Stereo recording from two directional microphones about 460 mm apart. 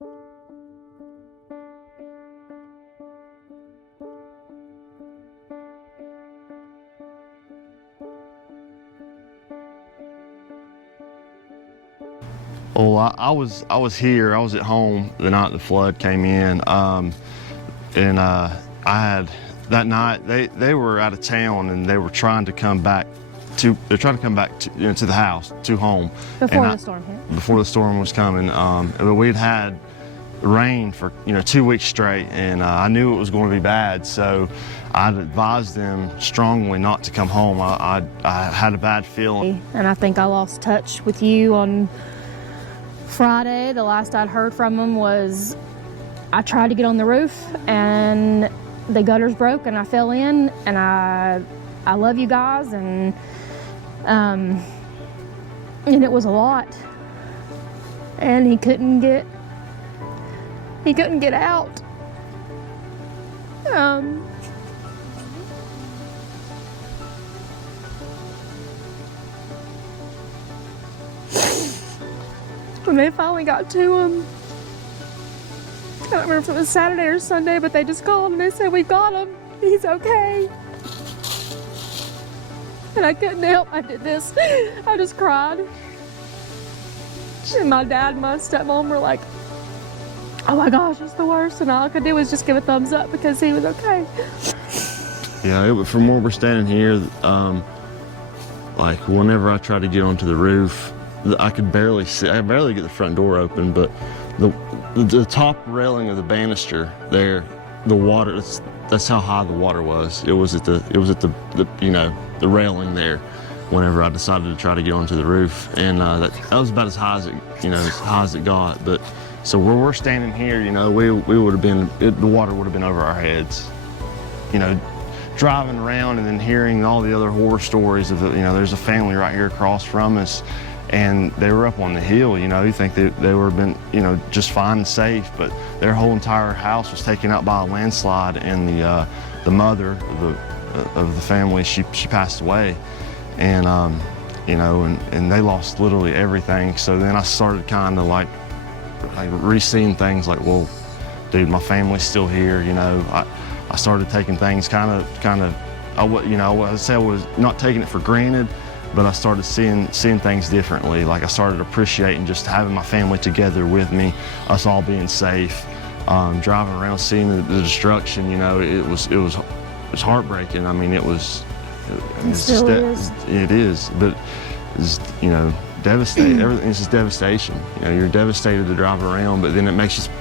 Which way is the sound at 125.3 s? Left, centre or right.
Left.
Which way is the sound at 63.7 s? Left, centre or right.
Centre.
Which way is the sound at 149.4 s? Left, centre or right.
Left.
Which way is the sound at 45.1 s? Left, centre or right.
Right.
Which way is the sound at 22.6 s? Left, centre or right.
Left.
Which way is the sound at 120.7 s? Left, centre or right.
Left.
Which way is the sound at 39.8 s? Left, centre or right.
Right.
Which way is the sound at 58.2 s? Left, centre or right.
Centre.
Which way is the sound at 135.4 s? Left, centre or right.
Left.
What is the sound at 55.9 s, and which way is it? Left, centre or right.
A woman's voice, right.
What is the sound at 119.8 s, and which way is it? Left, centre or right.
Speech, left.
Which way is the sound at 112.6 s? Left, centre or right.
Left.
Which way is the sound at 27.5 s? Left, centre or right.
Left.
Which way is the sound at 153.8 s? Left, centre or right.
Left.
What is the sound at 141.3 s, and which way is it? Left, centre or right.
Speech, left.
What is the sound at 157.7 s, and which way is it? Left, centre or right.
Speech, left.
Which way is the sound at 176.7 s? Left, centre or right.
Left.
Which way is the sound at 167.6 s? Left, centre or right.
Left.